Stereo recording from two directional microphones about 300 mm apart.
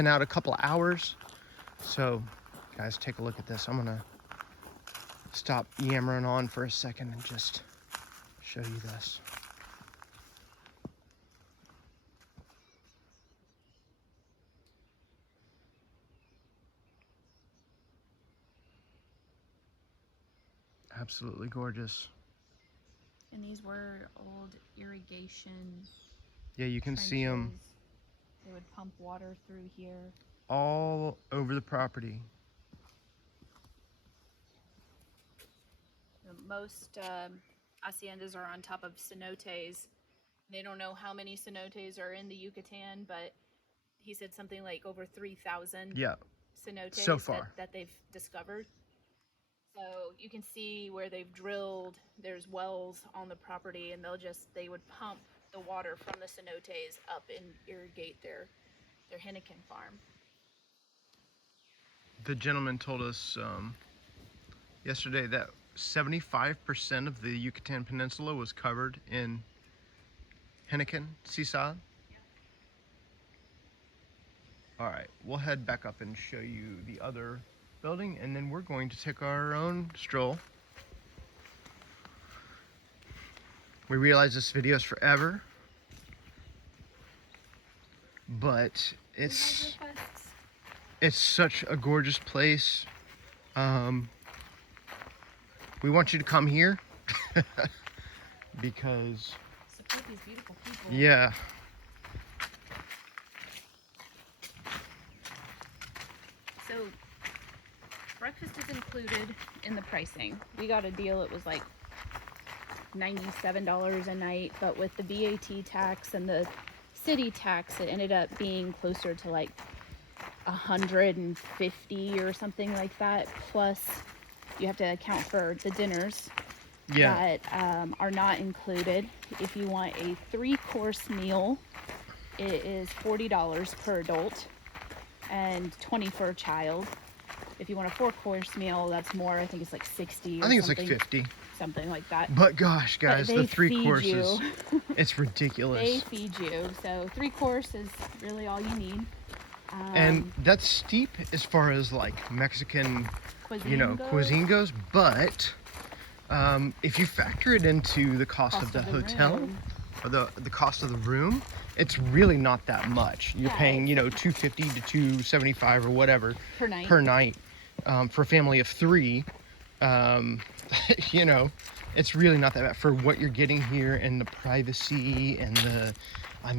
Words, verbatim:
out a couple of hours. So guys, take a look at this. I'm gonna stop yammering on for a second and just show you this. Absolutely gorgeous. And these were old irrigation. Yeah, you can trenches. See them. They would pump water through here. All over the property. Most um, haciendas are on top of cenotes. They don't know how many cenotes are in the Yucatan, but he said something like over three thousand yeah. cenotes so far. That, that they've discovered. So you can see where they've drilled, there's wells on the property, and they'll just, they would pump the water from the cenotes up and irrigate their, their henequen farm. The gentleman told us um, yesterday that seventy-five percent of the Yucatan Peninsula was covered in henequen sisal. Yeah. All right, we'll head back up and show you the other building, and then we're going to take our own stroll. We realize this video is forever, but it's it's such a gorgeous place. Um, we want you to come here because support these beautiful people. Yeah. So breakfast is included in the pricing. We got a deal, it was like ninety-seven dollars a night, but with the V A T tax and the city tax, it ended up being closer to like one hundred fifty or something like that. Plus, you have to account for the dinners yeah. that um, are not included. If you want a three-course meal, it is forty dollars per adult and twenty dollars for a child. If you want a four-course meal, that's more. I think it's like sixty. Or I think it's like fifty. Something like that. But gosh, guys, but the three courses, it's ridiculous. They feed you. So three course is really all you need. Um, and that's steep as far as like Mexican, you know, goes. cuisine goes. But um, if you factor it into the cost, cost of the, of the hotel room. or the the cost of the room, it's really not that much. You're yeah, paying, you know, two fifty to two seventy-five or whatever per night. Per night. Um, for a family of three, um, you know, it's really not that bad for what you're getting here and the privacy and the, I mean,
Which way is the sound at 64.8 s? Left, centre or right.
Centre.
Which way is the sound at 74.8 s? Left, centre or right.
Centre.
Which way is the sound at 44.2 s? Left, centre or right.
Centre.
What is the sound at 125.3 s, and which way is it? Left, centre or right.
Speech, left.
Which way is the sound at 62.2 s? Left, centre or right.
Centre.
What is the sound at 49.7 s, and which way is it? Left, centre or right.
Speech, centre.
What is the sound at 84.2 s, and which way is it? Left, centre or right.
Speech, centre.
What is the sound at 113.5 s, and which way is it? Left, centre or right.
Speech, left.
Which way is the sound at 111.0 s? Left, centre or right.
Left.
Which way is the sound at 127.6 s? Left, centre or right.
Left.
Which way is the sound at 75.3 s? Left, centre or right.
Centre.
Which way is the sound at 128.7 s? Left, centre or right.
Centre.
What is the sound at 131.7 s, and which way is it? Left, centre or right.
Walk, centre.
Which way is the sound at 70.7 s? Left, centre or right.
Centre.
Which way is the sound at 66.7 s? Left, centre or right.
Centre.